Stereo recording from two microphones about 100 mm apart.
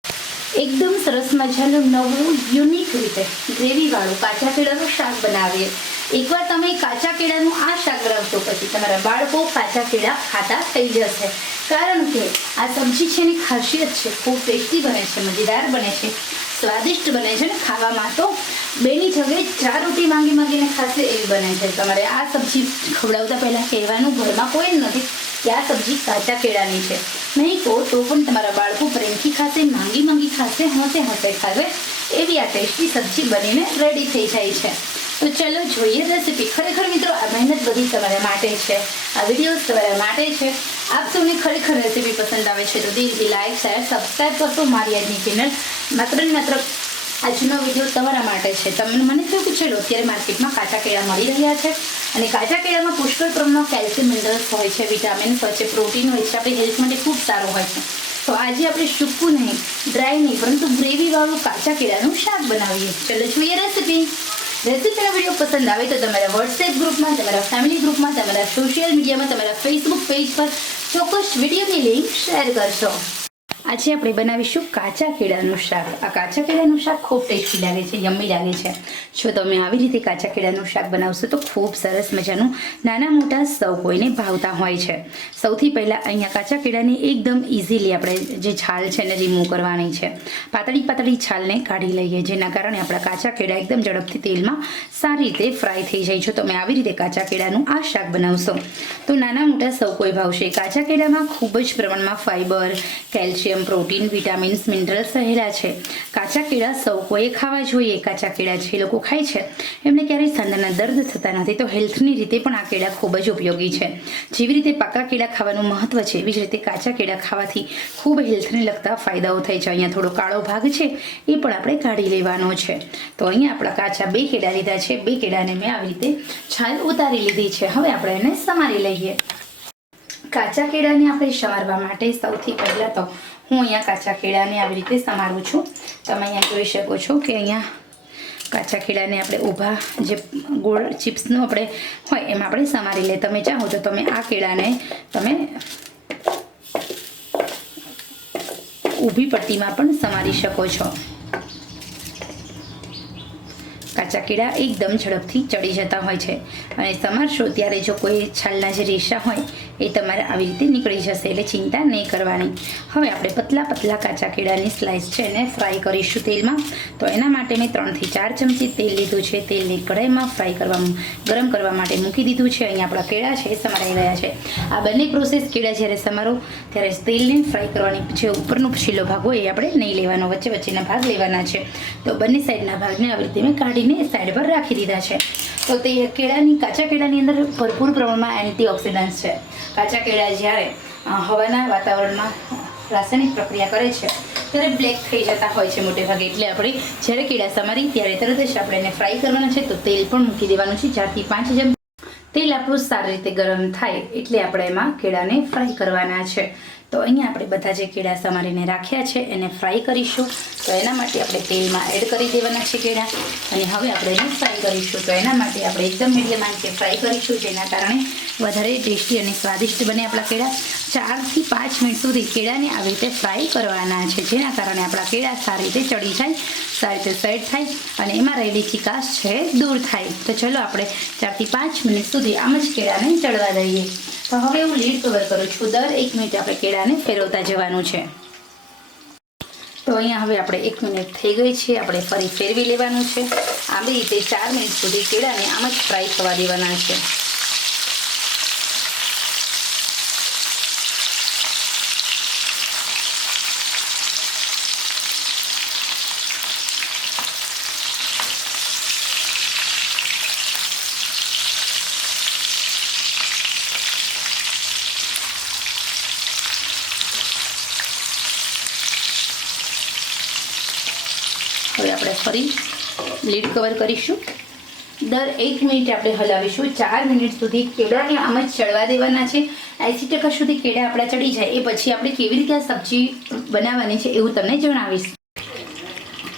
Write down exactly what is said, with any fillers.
એકદમ સરસ મજાનું નવું યુનિક રીતે ગ્રેવીવાળું કાચા કેળાનું શાક બનાવીએ. એકવાર તમે કાચા કેળાનું આ શાક બનાવશો પછી તમારા બાળકો કાચા કેળા ખાતા થઈ જશે. કારણ કે આ સબ્જી છે એની ખાસિયત છે, ખૂબ ટેસ્ટી બને છે, મજેદાર બને છે, સ્વાદિષ્ટ બને છે ને ખાવામાં તો બેની જગ્યાએ ચાર રોટી માંગી માંગીને ખાશે એવી બને છે. તમારે આ સબ્જી ખવડાવતા પહેલાં કહેવાનું ઘરમાં કોઈ નથી કે આ સબ્જી કાચા કેળાની છે. નહીં કહો તો પણ તમારા બાળકો પ્રેમથી ખાશે, માંગી માંગી ખાશે, હસે હસે ખાશે એવી આ ટેસ્ટી સબ્જી બનીને રેડી થઈ જાય છે. તો ચલો જોઈએ રેસીપી. ખરેખર મિત્રો આ મહેનત બધી તમારા માટે છે, આ વિડીયોઝ તમારા માટે છે. આપ સૌને ખરેખર રેસીપી પસંદ આવે છે તો દિલથી લાઈક શેર સબસ્ક્રાઈબ કરશો મારી આજની ચેનલ. માત્ર ને માત્ર આજનો વિડીયો તમારા માટે છે. તમને મને થયું કે ચલો અત્યારે માર્કેટમાં કાચા કેળા મળી રહ્યા છે અને કાચા કેળામાં પુષ્કળ પ્રમાણમાં કેલ્શિયમ મિનરલ્સ હોય છે, વિટામિન્સ હોય છે, પ્રોટીન હોય છે, આપણી હેલ્થ માટે ખૂબ સારું હોય છે. તો આજે આપણે સૂકું નહીં, ડ્રાય નહીં, પરંતુ ગ્રેવીવાળું કાચા કેળાનું શાક બનાવીએ. ચલો જોઈએ રેસીપી. રેસીપીનો વિડીયો પસંદ આવે તો તમારા વોટ્સએપ ગ્રુપમાં, તમારા ફેમિલી ગ્રુપમાં, તમારા સોશિયલ મીડિયામાં, તમારા ફેસબુક પેજ પર ચોક્કસ વિડીયોની લિંક શેર કરશો. આજે આપણે બનાવીશું કાચા કેળાનું શાક. આ કાચા કેળાનું શાક ખૂબ ટેસ્ટી લાગે છે, યમ્મી લાગે છે. જો તમે આવી રીતે કાચા કેળાનું શાક બનાવશો તો ખૂબ સરસ મજાનું નાના મોટા સૌ કોઈને ભાવતા હોય છે. સૌથી પહેલાં અહીંયા કાચા કેળાની એકદમ ઇઝીલી આપણે જે છાલ છે એને રિમૂવ કરવાની છે. પાતળી પાતળી છાલને કાઢી લઈએ, જેના કારણે આપણા કાચા કેળા એકદમ ઝડપથી તેલમાં સારી રીતે ફ્રાય થઈ જાય. જો તમે આવી રીતે કાચા કેળાનું આ શાક બનાવશો તો નાના મોટા સૌ કોઈ ભાવશે. કાચા કેળામાં ખૂબ જ પ્રમાણમાં fibre, calcium, protein, vitamins, minerals રહેલા છે. કાચા કેળા સૌ કોઈએ ખાવા જોઈએ. કાચા કેળા જે લોકો ખાય છે એમને ક્યારેય સાંધાના દર્દ થતા નથી. તો હેલ્થની રીતે પણ આ કેળા ખૂબ જ ઉપયોગી છે. જેવી રીતે પાકા કેળા ખાવાનું મહત્વ છે એવી જ રીતે કાચા કેળા ખાવાથી ખૂબ હેલ્થને લગતા ફાયદાઓ થાય છે. અહીંયા થોડો કાળો ભાગ છે એ પણ આપણે કાઢી લેવાનો છે. તો અહીંયા આપણા કાચા બે કેળા લીધા છે. બે કેળાને મેં આવી રીતે છાલ ઉતારી લીધી છે. હવે આપણે એને સમારી લઈએ. કાચા કેળાને આપણે સમારવા માટે સૌથી પહેલાં તો હું અહીંયા કાચા કેળાને આવી રીતે સમારું છું. તમે અહીંયા જોઈ શકો છો કે અહીંયા કાચા કેળાને આપણે ઊભા જે ગોળ ચિપ્સનું આપણે હોય એમાં આપણે સમારી લઈએ. તમે ચાહો તો તમે આ કેળાને તમે ઊભી પટ્ટીમાં પણ સમારી શકો છો. કાચા કેળા એકદમ ઝડપથી ચડી જતા હોય છે અને સમારશો ત્યારે જો કોઈ છાલના જે રેશા હોય એ તમારે આવી રીતે નીકળી જશે, એટલે ચિંતા નહીં કરવાની. હવે આપણે પતલા પતલા કાચા કેળાની સ્લાઇસ છે એને ફ્રાય કરીશું તેલમાં. તો એના માટે મેં ત્રણથી ચાર ચમચી તેલ લીધું છે. તેલને કઢાઈમાં ફ્રાય કરવા ગરમ કરવા માટે મૂકી દીધું છે. અહીંયા આપણા કેળા છે એ સમારાઈ ગયા છે. આ બંને પ્રોસેસ કેળા જ્યારે સમારો ત્યારે તેલને ફ્રાય કરવાની જે ઉપરનો છેલ્લો ભાગ હોય એ આપણે નહીં લેવાનો, વચ્ચે વચ્ચેના ભાગ લેવાના છે. તો બંને સાઈડના ભાગને આવી રીતે મેં કાઢીને સાઈડ પર રાખી દીધા છે. તો તે કેળાની કાચા કેળાની અંદર ભરપૂર પ્રમાણમાં એન્ટીઓક્સિડન્ટ્સ છે. કાચા કેળા જ્યારે હવાના વાતાવરણમાં રાસાયણિક પ્રક્રિયા કરે છે ત્યારે બ્લેક થઈ જતા હોય છે મોટે ભાગે. એટલે આપણે જ્યારે કેળા સમારી ત્યારે તરત જ આપણે એને ફ્રાય કરવાના છે. તો તેલ પણ મૂકી દેવાનું છે. ચારથી પાંચ જેમ તેલ આપણું સારી રીતે ગરમ થાય એટલે આપણે એમાં કેળાને ફ્રાય કરવાના છે. તો અહીંયા આપણે બધા જે કેળા સમારીને રાખ્યા છે એને ફ્રાય કરીશું. તો એના માટે આપણે તેલમાં એડ કરી દેવાના છે કેળા અને હવે આપણે એને ફ્રાય કરીશું. તો એના માટે આપણે એકદમ મીડિયમ આંચે ફ્રાય કરીશું, જેના કારણે વધારે ટેસ્ટી અને સ્વાદિષ્ટ બને આપણા કેળા. ચારથી પાંચ મિનિટ સુધી કેળાને આવી રીતે ફ્રાય કરવાના છે, જેના કારણે આપણા કેળા સારી રીતે ચડી જાય, સારી રીતે સેટ થાય અને એમાં રહેલી ચિકાશ છે દૂર થાય. તો ચલો આપણે ચારથી પાંચ મિનિટ સુધી આમ જ કેળાને ચડવા દઈએ. તો હવે હું લીડ કવર કરું છું. દર એક મિનિટ આપણે કેળાને ફેરવતા જવાનું છે. તો અહીંયા હવે આપણે એક મિનિટ થઈ ગઈ છે, આપણે ફરી ફેરવી લેવાનું છે. આવી રીતે ચાર મિનિટ સુધી કેળાને આમ જ ફ્રાય થવા દેવાના છે. હવે આપણે ફરી લીડ કવર કરીશું. દર એક મિનિટ આપણે હલાવીશું. ચાર મિનિટ સુધી કેળાને આમ જ ચડવા દેવાના છે. એંસી ટકા સુધી કેળા આપણા ચડી જાય એ પછી આપણે કેવી રીતે આ સબ્જી બનાવવાની છે એવું તમને જણાવીશ.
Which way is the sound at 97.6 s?
50° right (ahead or behind).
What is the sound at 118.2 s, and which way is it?
A woman's voice, 50° right (ahead or behind).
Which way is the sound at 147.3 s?
5° left (ahead or behind).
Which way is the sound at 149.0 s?
50° right (ahead or behind).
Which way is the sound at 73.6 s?
50° right (ahead or behind).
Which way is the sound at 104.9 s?
50° right (ahead or behind).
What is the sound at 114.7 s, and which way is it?
A woman's voice, 50° right (ahead or behind).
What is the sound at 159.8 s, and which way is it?
A woman's voice, 45° right (ahead or behind).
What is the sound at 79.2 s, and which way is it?
A woman's voice, 50° right (ahead or behind).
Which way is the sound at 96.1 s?
40° right (ahead or behind).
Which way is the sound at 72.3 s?
5° left (ahead or behind).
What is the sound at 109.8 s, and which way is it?
A woman's voice, 45° right (ahead or behind).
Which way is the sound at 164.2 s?
50° right (ahead or behind).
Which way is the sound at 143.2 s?
40° right (ahead or behind).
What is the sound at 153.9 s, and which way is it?
A woman's voice, 40° right (ahead or behind).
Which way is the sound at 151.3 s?
5° left (ahead or behind).